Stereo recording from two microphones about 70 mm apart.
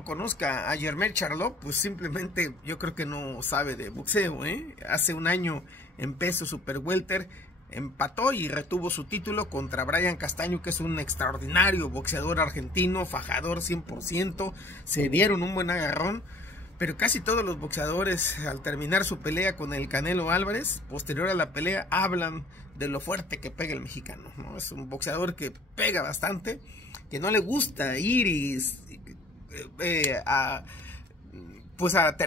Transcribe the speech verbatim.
conozca a Jermell Charlo, pues simplemente yo creo que no sabe de boxeo, ¿eh? Hace un año en peso super welter empató y retuvo su título contra Brian Castaño, que es un extraordinario boxeador argentino, fajador cien por ciento, se dieron un buen agarrón, pero casi todos los boxeadores al terminar su pelea con el Canelo Álvarez, posterior a la pelea, hablan de lo fuerte que pega el mexicano, ¿no? Es un boxeador que pega bastante, que no le gusta ir y, eh, a, pues a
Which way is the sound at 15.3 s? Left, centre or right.
Left.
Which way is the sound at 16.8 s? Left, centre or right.
Left.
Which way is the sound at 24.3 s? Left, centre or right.
Left.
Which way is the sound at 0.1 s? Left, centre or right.
Left.